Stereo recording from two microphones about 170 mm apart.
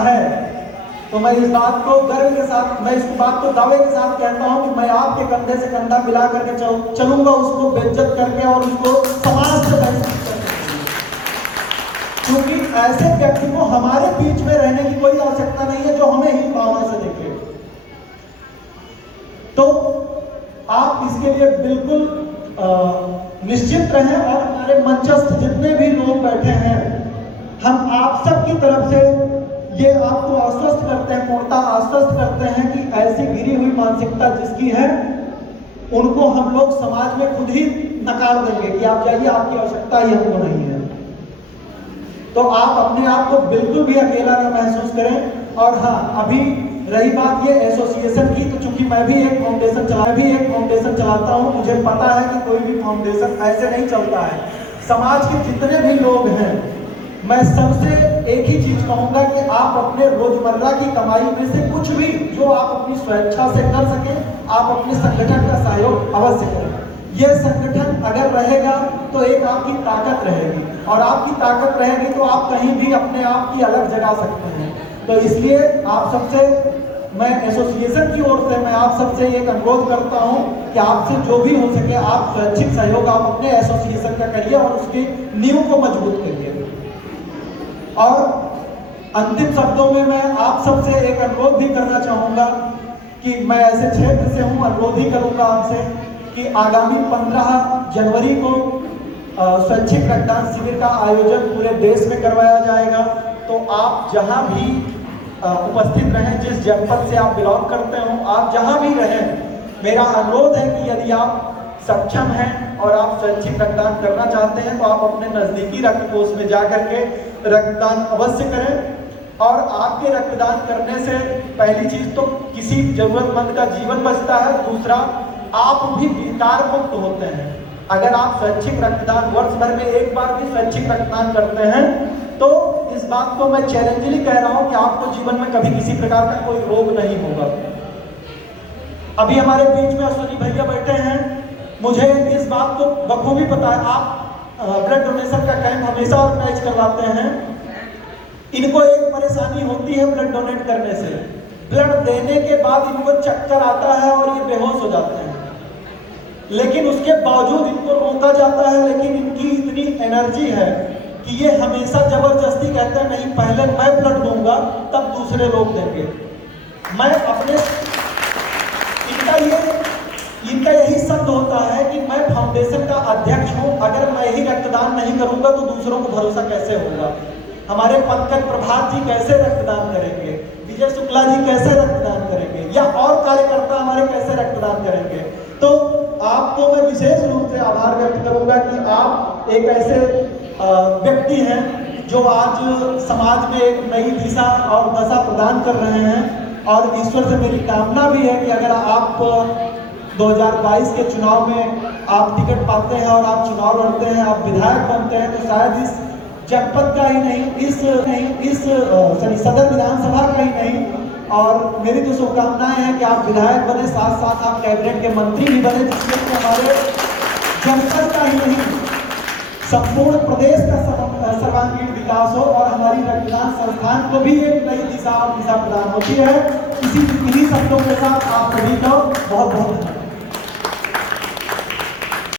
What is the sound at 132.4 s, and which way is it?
A woman's voice, 30° left (ahead or behind).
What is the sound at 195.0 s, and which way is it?
Speech, 35° left (ahead or behind).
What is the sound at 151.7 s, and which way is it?
Speech, 35° left (ahead or behind).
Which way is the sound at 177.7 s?
40° left (ahead or behind).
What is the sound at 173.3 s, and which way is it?
Speech, 40° left (ahead or behind).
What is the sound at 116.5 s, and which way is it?
A woman's voice, 25° left (ahead or behind).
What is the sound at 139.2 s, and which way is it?
A man's voice, 35° left (ahead or behind).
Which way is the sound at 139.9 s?
35° left (ahead or behind).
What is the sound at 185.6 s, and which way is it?
Mantra, 45° left (ahead or behind).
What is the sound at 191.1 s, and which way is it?
Speech, 40° left (ahead or behind).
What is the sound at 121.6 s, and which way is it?
A woman's voice, 30° left (ahead or behind).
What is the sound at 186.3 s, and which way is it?
Speech, 50° left (ahead or behind).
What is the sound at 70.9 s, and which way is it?
Speech, 30° left (ahead or behind).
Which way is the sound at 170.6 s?
40° left (ahead or behind).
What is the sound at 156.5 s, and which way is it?
Speech, 35° left (ahead or behind).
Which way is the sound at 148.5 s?
35° left (ahead or behind).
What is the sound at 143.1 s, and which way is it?
Speech, 35° left (ahead or behind).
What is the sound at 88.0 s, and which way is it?
Speech, 35° left (ahead or behind).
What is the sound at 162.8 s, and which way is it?
A man's voice, 40° left (ahead or behind).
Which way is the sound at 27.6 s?
40° left (ahead or behind).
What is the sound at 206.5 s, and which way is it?
Speech, 35° left (ahead or behind).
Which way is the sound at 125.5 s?
30° left (ahead or behind).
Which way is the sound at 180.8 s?
40° left (ahead or behind).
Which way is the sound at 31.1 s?
25° left (ahead or behind).